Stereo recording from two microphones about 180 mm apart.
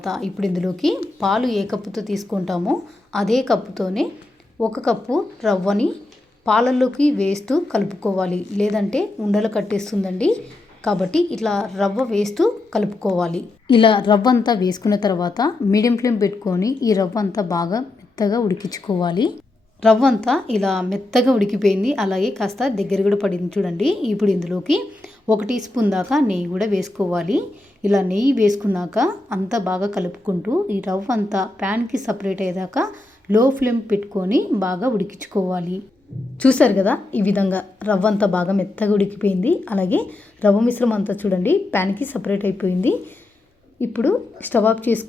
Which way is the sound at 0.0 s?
Centre (ahead or behind).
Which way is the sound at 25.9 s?
Centre (ahead or behind).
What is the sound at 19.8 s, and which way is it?
A woman's voice, 5° left (ahead or behind).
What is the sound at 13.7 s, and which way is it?
A woman's voice, 30° left (ahead or behind).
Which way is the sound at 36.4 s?
5° left (ahead or behind).